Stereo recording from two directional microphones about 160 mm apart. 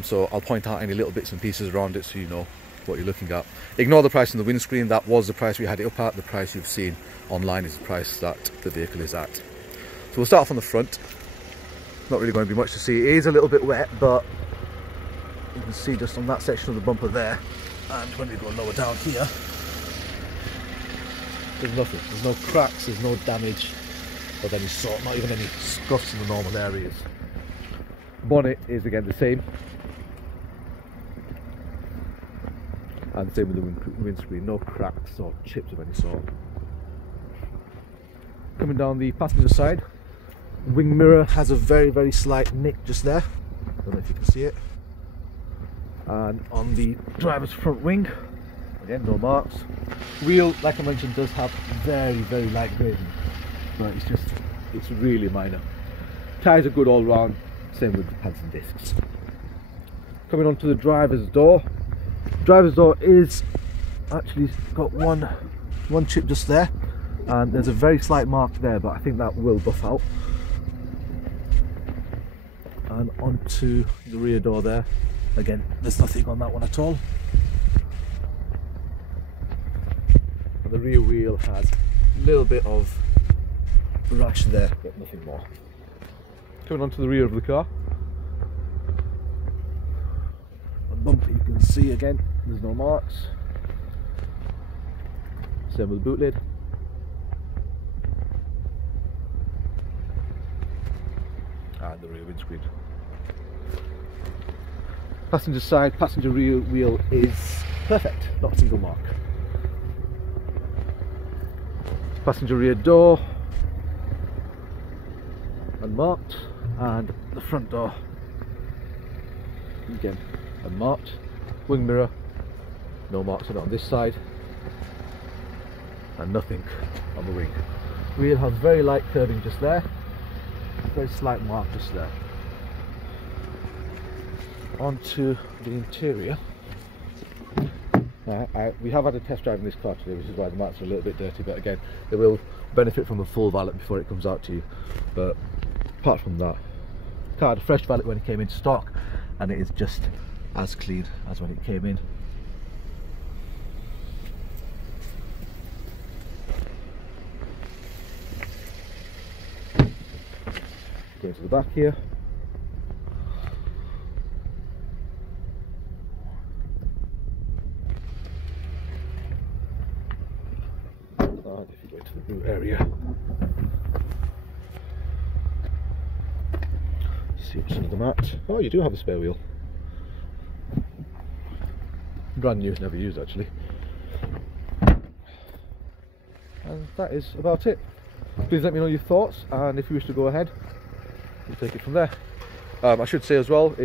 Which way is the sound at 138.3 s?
65° left (ahead or behind).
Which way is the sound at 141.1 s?
40° left (ahead or behind).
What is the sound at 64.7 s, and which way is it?
Speech, 25° left (ahead or behind).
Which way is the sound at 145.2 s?
40° left (ahead or behind).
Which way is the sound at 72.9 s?
45° left (ahead or behind).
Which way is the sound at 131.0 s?
25° left (ahead or behind).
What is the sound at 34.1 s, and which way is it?
Speech, 5° left (ahead or behind).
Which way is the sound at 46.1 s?
35° left (ahead or behind).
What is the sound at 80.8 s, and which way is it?
Speech, 35° left (ahead or behind).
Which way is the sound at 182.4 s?
30° left (ahead or behind).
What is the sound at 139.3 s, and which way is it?
Speech, 65° left (ahead or behind).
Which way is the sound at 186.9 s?
30° left (ahead or behind).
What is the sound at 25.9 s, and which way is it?
Speech, 30° left (ahead or behind).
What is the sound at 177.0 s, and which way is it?
Speech, 55° left (ahead or behind).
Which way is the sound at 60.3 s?
45° left (ahead or behind).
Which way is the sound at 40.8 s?
35° left (ahead or behind).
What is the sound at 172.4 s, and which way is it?
Speech, 60° left (ahead or behind).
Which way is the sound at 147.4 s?
40° left (ahead or behind).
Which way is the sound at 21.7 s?
45° left (ahead or behind).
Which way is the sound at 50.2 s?
30° left (ahead or behind).